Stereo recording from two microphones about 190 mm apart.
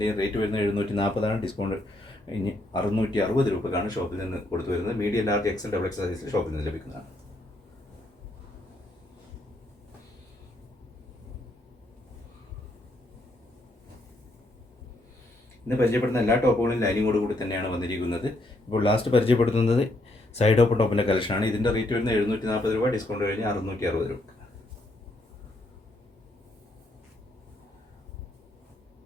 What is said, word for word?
Rate വരുന്നത് എഴുന്നൂറ്റി നാൽപ്പതാണ്. Discount ഇനി അറുന്നൂറ്റി അറുപത് രൂപക്കാണ് ഷോപ്പിൽ നിന്ന് കൊടുത്തു വരുന്നത്. Medium, large, Excel, double X സൈസിൽ ഷോപ്പിൽ നിന്ന് ലഭിക്കുന്നതാണ്. ഇന്ന് പരിചയപ്പെടുന്ന എല്ലാ ടോപ്പുകളും ലൈനിങ്ങോട് കൂടി തന്നെയാണ് വന്നിരിക്കുന്നത്. ഇപ്പോൾ ലാസ്റ്റ് പരിചയപ്പെടുത്തുന്നത് സൈഡ് ഓപ്പൺ ടോപ്പിൻ്റെ കളക്ഷനാണ്. ഇതിൻ്റെ റേറ്റ് വരുന്നത് എഴുന്നൂറ്റി നാൽപ്പത് രൂപ, ഡിസ്കൗണ്ട് കഴിഞ്ഞ് അറുന്നൂറ്റി അറുപത് രൂപ.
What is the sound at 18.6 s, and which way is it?
Speech, 25° left (ahead or behind).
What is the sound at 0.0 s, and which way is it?
Speech, 25° left (ahead or behind).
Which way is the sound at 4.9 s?
20° left (ahead or behind).